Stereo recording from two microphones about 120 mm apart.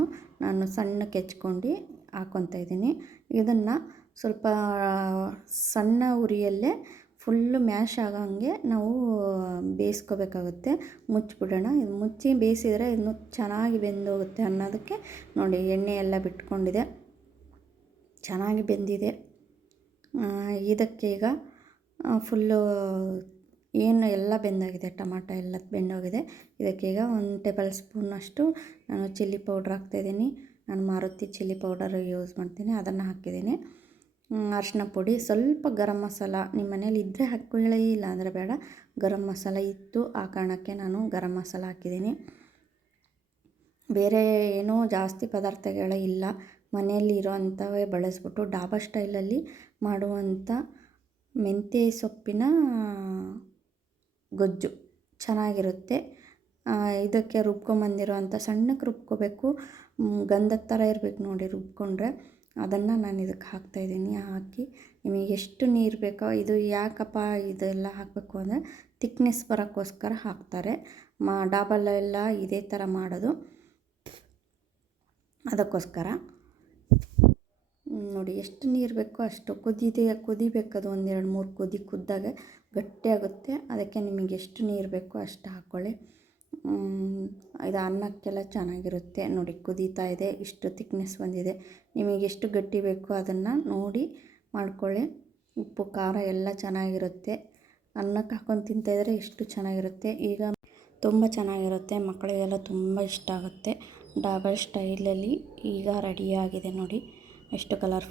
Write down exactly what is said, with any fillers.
ನಾನು ಸಣ್ಣಕ್ಕೆ ಹೆಚ್ಕೊಂಡು ಹಾಕ್ಕೊತಾ ಇದ್ದೀನಿ. ಇದನ್ನು ಸ್ವಲ್ಪ ಸಣ್ಣ ಉರಿಯಲ್ಲೇ ಫುಲ್ಲು ಮ್ಯಾಶ್ ಆಗೋಂಗೆ ನಾವು ಬೇಯಿಸ್ಕೋಬೇಕಾಗುತ್ತೆ. ಮುಚ್ಚಿಬಿಡೋಣ. ಇದು ಮುಚ್ಚಿ ಬೇಯಿಸಿದರೆ ಇನ್ನೂ ಚೆನ್ನಾಗಿ ಬೆಂದೋಗುತ್ತೆ ಅನ್ನೋದಕ್ಕೆ ನೋಡಿ ಎಣ್ಣೆ ಎಲ್ಲ ಬಿಟ್ಕೊಂಡಿದೆ, ಚೆನ್ನಾಗಿ ಬೆಂದಿದೆ. ಇದಕ್ಕೆ ಈಗ ಫುಲ್ಲು ಏನು ಎಲ್ಲ ಬೆಂದಾಗಿದೆ, ಟೊಮಾಟೊ ಎಲ್ಲ ಬೆಂದೋಗಿದೆ. ಇದಕ್ಕೆ ಈಗ ಒಂದು ಟೇಬಲ್ ಸ್ಪೂನಷ್ಟು ನಾನು ಚಿಲ್ಲಿ ಪೌಡ್ರ್ ಹಾಕ್ತಾಯಿದ್ದೀನಿ. ನಾನು ಮಾರುತಿ ಚಿಲ್ಲಿ ಪೌಡರ್ ಯೂಸ್ ಮಾಡ್ತೀನಿ, ಅದನ್ನು ಹಾಕಿದ್ದೀನಿ. ಅರಿಶಿನ ಪುಡಿ, ಸ್ವಲ್ಪ ಗರಂ ಮಸಾಲ ನಿಮ್ಮ ಮನೇಲಿ ಇದ್ದರೆ ಹಾಕ್ಕೊಳ್ಳಿ, ಇಲ್ಲ ಅಂದರೆ ಬೇಡ. ಗರಂ ಮಸಾಲ ಇತ್ತು, ಆ ಕಾರಣಕ್ಕೆ ನಾನು ಗರಂ ಮಸಾಲ ಹಾಕಿದ್ದೀನಿ. ಬೇರೆ ಏನೂ ಜಾಸ್ತಿ ಪದಾರ್ಥಗಳೇ ಇಲ್ಲ, ಮನೆಯಲ್ಲಿ ಇರೋವಂಥವೇ ಬಳಸ್ಬಿಟ್ಟು ಡಾಬಾ ಸ್ಟೈಲಲ್ಲಿ ಮಾಡುವಂಥ ಮೆಂತ್ಯ ಸೊಪ್ಪಿನ ಗೊಜ್ಜು ಚೆನ್ನಾಗಿರುತ್ತೆ. ಇದಕ್ಕೆ ರುಬ್ಕೊಂಬಂದಿರೋವಂಥ ಸಣ್ಣಕ್ಕೆ ರುಬ್ಕೋಬೇಕು, ಗಂಧದ ಥರ ಇರಬೇಕು ನೋಡಿ ರುಬ್ಕೊಂಡ್ರೆ. ಅದನ್ನು ನಾನು ಇದಕ್ಕೆ ಹಾಕ್ತಾಯಿದ್ದೀನಿ. ಹಾಕಿ ನಿಮಗೆ ಎಷ್ಟು ನೀರು ಬೇಕೋ, ಇದು ಯಾಕಪ್ಪ ಇದೆಲ್ಲ ಹಾಕಬೇಕು ಅಂದರೆ ತಿಕ್ನೆಸ್ ಬರೋಕ್ಕೋಸ್ಕರ ಹಾಕ್ತಾರೆ. ಮಾ ಡಾಬಲ್ಲೆಲ್ಲ ಇದೇ ಥರ ಮಾಡೋದು, ಅದಕ್ಕೋಸ್ಕರ. ನೋಡಿ ಎಷ್ಟು ನೀರು ಬೇಕೋ ಅಷ್ಟು ಕುದಿದೆ ಕುದಿಬೇಕದು ಒಂದೆರಡು ಮೂರು ಕುದಿ ಕುದ್ದಾಗ ಗಟ್ಟಿಯಾಗುತ್ತೆ. ಅದಕ್ಕೆ ನಿಮಗೆ ಎಷ್ಟು ನೀರು ಬೇಕೋ ಅಷ್ಟು ಹಾಕ್ಕೊಳ್ಳಿ. ಇದು ಅನ್ನಕ್ಕೆಲ್ಲ ಚೆನ್ನಾಗಿರುತ್ತೆ. ನೋಡಿ ಕುದೀತಾ ಇದೆ, ಇಷ್ಟು ತಿಕ್ನೆಸ್ ಬಂದಿದೆ. ನಿಮಗೆ ಎಷ್ಟು ಗಟ್ಟಿ ಬೇಕೋ ಅದನ್ನು ನೋಡಿ ಮಾಡ್ಕೊಳ್ಳಿ. ಉಪ್ಪು ಖಾರ ಎಲ್ಲ ಚೆನ್ನಾಗಿರುತ್ತೆ. ಅನ್ನಕ್ಕೆ ಹಾಕ್ಕೊಂಡು ತಿಂತಾಯಿದ್ರೆ ಎಷ್ಟು ಚೆನ್ನಾಗಿರುತ್ತೆ. ಈಗ ತುಂಬ ಚೆನ್ನಾಗಿರುತ್ತೆ, ಮಕ್ಕಳಿಗೆಲ್ಲ ತುಂಬ ಇಷ್ಟ ಆಗುತ್ತೆ. ಡಾಬಾ ಸ್ಟೈಲಲ್ಲಿ ಈಗ ರೆಡಿಯಾಗಿದೆ ನೋಡಿ, ಎಷ್ಟು ಕಲರ್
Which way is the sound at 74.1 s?
40° right (ahead or behind).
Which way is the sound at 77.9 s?
20° right (ahead or behind).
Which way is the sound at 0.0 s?
25° right (ahead or behind).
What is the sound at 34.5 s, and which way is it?
A woman's voice, 25° right (ahead or behind).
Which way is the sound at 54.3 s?
25° right (ahead or behind).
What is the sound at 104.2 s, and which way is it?
A woman's voice, 30° right (ahead or behind).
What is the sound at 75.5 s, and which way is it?
A woman's voice, 30° right (ahead or behind).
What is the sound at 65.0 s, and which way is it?
A woman's voice, 25° right (ahead or behind).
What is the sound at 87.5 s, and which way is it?
A woman's voice, 30° right (ahead or behind).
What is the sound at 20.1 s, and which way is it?
A woman's voice, 20° right (ahead or behind).